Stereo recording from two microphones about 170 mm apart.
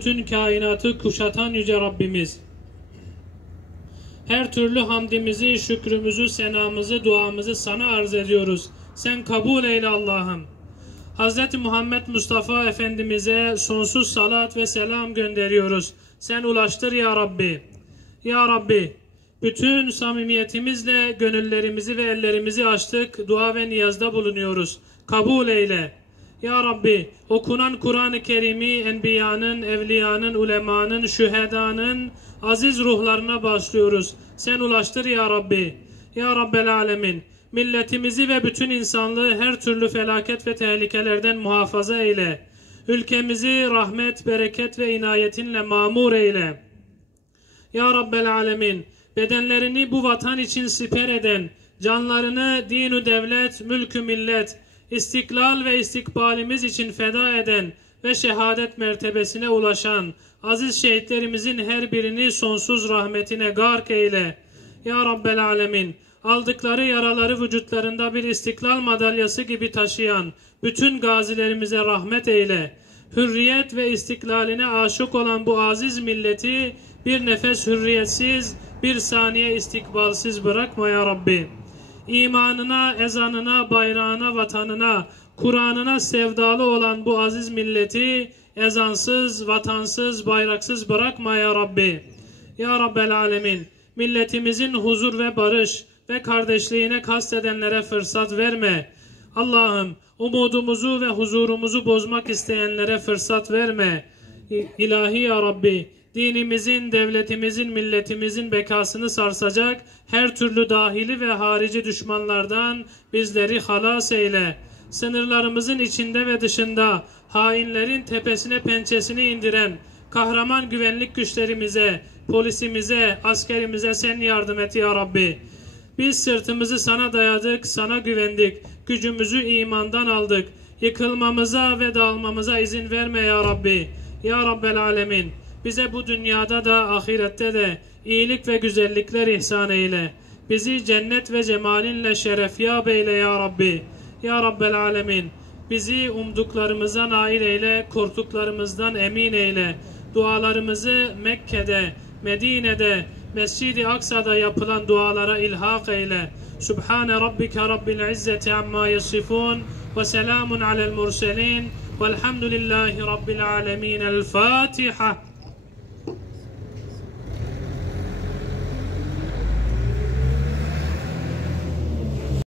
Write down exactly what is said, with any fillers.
Bütün kainatı kuşatan Yüce Rabbimiz, her türlü hamdimizi, şükrümüzü, senamızı, duamızı sana arz ediyoruz. Sen kabul eyle Allah'ım. Hazreti Muhammed Mustafa Efendimiz'e sonsuz salat ve selam gönderiyoruz. Sen ulaştır ya Rabbi. Ya Rabbi, bütün samimiyetimizle gönüllerimizi ve ellerimizi açtık. Dua ve niyazda bulunuyoruz. Kabul eyle. Ya Rabbi, okunan Kur'an-ı Kerim'i enbiyanın, evliyanın, ulemanın, şühedanın aziz ruhlarına bağışlıyoruz. Sen ulaştır ya Rabbi. Ya Rabbel Alemin, milletimizi ve bütün insanlığı her türlü felaket ve tehlikelerden muhafaza eyle. Ülkemizi rahmet, bereket ve inayetinle mamur eyle. Ya Rabbel Alemin, bedenlerini bu vatan için siper eden, canlarını din-ü devlet, mülk-ü millet, istiklal ve istikbalimiz için feda eden ve şehadet mertebesine ulaşan aziz şehitlerimizin her birini sonsuz rahmetine gark eyle. Ya Rabbel Alemin, aldıkları yaraları vücutlarında bir istiklal madalyası gibi taşıyan bütün gazilerimize rahmet eyle. Hürriyet ve istiklaline aşık olan bu aziz milleti bir nefes hürriyetsiz, bir saniye istikbalsiz bırakma ya Rabbi. İmanına, ezanına, bayrağına, vatanına, Kur'an'ına sevdalı olan bu aziz milleti ezansız, vatansız, bayraksız bırakma ya Rabbi. Ya Rabbel Alemin, milletimizin huzur ve barış ve kardeşliğine kastedenlere fırsat verme. Allah'ım, umudumuzu ve huzurumuzu bozmak isteyenlere fırsat verme. İlahi ya Rabbi, dinimizin, devletimizin, milletimizin bekasını sarsacak her türlü dahili ve harici düşmanlardan bizleri halas eyle. Sınırlarımızın içinde ve dışında hainlerin tepesine pençesini indiren kahraman güvenlik güçlerimize, polisimize, askerimize sen yardım et ya Rabbi. Biz sırtımızı sana dayadık, sana güvendik, gücümüzü imandan aldık. Yıkılmamıza ve dağılmamıza izin verme ya Rabbi. Ya Rabbel Alemin, bize bu dünyada da ahirette de iyilik ve güzellikler ihsan eyle. Bizi cennet ve cemalinle şerefyab eyle ya Rabbi. Ya Rabbel Alemin, bizi umduklarımıza nail eyle, korktuklarımızdan emin eyle. Dualarımızı Mekke'de, Medine'de, Mescid-i Aksa'da yapılan dualara ilhak eyle. Subhane Rabbike Rabbil İzzeti amma yasifun ve selamun alel murselin velhamdülillahi Rabbil alemin. El Fatiha.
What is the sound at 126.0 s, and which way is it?
A man's voice, 15° left (ahead or behind).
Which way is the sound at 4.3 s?
35° left (ahead or behind).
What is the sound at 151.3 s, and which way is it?
A man's voice, 15° left (ahead or behind).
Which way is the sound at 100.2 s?
40° left (ahead or behind).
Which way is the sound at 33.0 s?
15° left (ahead or behind).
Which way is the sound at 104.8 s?
35° left (ahead or behind).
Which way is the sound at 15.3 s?
15° left (ahead or behind).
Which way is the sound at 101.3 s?
15° left (ahead or behind).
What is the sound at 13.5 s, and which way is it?
Speech, 15° left (ahead or behind).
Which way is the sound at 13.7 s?
35° left (ahead or behind).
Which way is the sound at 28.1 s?
15° left (ahead or behind).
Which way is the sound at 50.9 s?
35° left (ahead or behind).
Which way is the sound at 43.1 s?
15° left (ahead or behind).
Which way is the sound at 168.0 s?
90° right.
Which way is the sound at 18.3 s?
15° left (ahead or behind).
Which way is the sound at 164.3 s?
40° left (ahead or behind).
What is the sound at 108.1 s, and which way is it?
Speech, 30° left (ahead or behind).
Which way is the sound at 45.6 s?
35° left (ahead or behind).